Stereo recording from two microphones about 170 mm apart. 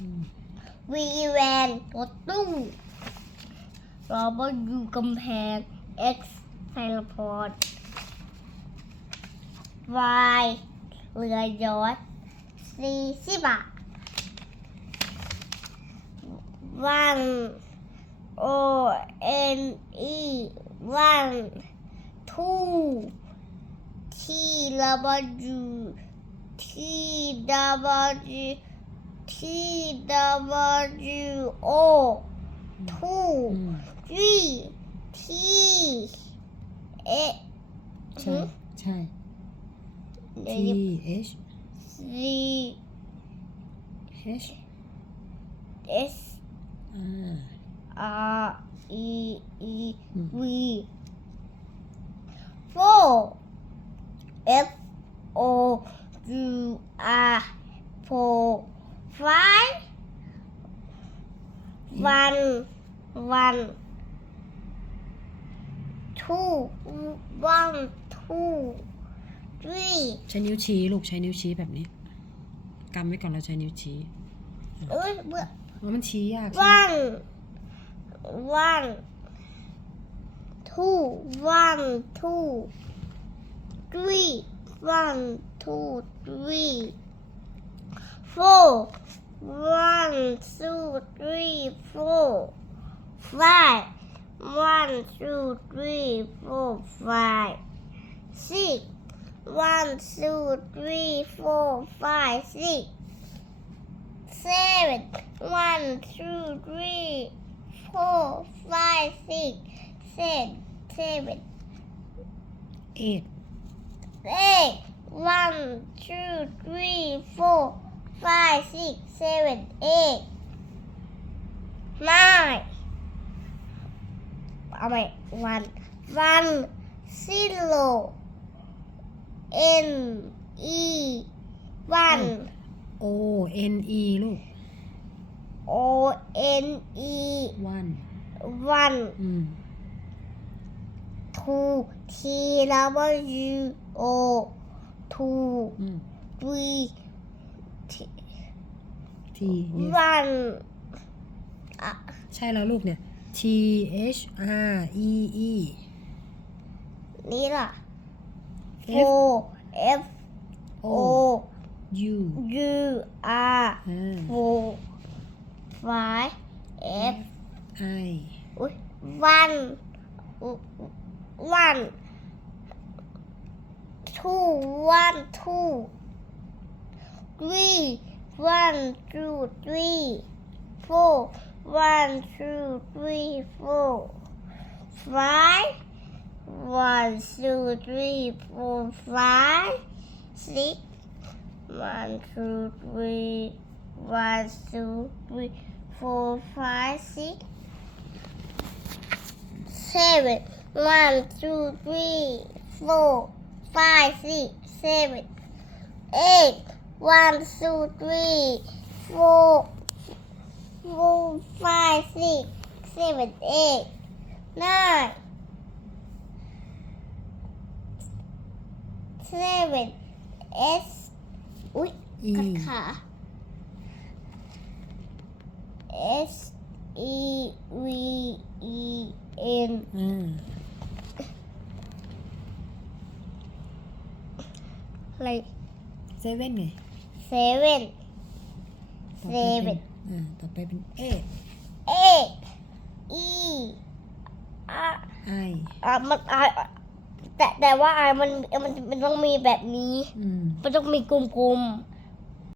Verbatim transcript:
วีแวนรถตู้รอบอยู่กำแพง X ไซลพอร์ต Y เรือยอชต์ C ชิบะวัน O N E วันทูT W T W T W O two three T A ใช่ใช่ T H C H S R E E V four F O U R four five one one two one two three ใช้นิ้วชี้ลูกใช้นิ้วชี้แบบนี้กำไว้ก่อนเราใช้นิ้วชี้เอ้ยเบื่อมันชี้ยาก one one two one two three one two three four one two three four five one two three four five six one two three four five six seven one two three four five six seven seven eight eight one two three four five six seven eight nine เอาใหม่ one one zero N E one O N E ลูก O N E one one two T W O two three T T one ใช่แล้วลูกเนี่ย T H R E E นี่ล่ะ four F O U U R four five F I one one two one two three one two three four one two three four five one two three four five six one two three one two three four five six seven one two three four five six seven eight one two three four four five six seven eight nine seven S อุ๊ยกัดขา S E V E Nอะไรเซเว่นไงเซเว่นเซเว่นอ่าต่อไปเป็น A A E R I อ่ามัน I แต่แต่ว่า I มันมันมันต้องมีแบบนี้มันต้องมีกลมๆ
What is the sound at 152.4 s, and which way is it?
A woman's voice, 55° left (ahead or behind).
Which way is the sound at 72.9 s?
75° left (ahead or behind).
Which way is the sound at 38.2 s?
60° left (ahead or behind).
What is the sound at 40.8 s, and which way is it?
A woman's voice, 65° left (ahead or behind).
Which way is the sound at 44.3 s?
55° left (ahead or behind).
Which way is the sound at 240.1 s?
60° left (ahead or behind).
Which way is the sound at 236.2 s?
35° left (ahead or behind).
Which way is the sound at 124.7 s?
20° left (ahead or behind).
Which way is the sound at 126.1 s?
20° left (ahead or behind).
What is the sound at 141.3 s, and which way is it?
Child singing, 20° left (ahead or behind).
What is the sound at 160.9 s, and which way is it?
Babbling, 15° left (ahead or behind).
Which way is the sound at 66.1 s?
10° left (ahead or behind).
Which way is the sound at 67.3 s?
5° left (ahead or behind).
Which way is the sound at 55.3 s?
15° left (ahead or behind).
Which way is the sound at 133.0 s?
60° left (ahead or behind).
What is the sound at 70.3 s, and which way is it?
Speech, 75° left (ahead or behind).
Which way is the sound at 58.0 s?
15° left (ahead or behind).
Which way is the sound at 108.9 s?
10° left (ahead or behind).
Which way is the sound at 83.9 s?
20° left (ahead or behind).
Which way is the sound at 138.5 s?
15° left (ahead or behind).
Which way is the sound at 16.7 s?
15° left (ahead or behind).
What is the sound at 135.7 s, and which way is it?
Speech, 20° left (ahead or behind).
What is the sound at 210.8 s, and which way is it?
A child's voice, 10° left (ahead or behind).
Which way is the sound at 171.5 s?
15° left (ahead or behind).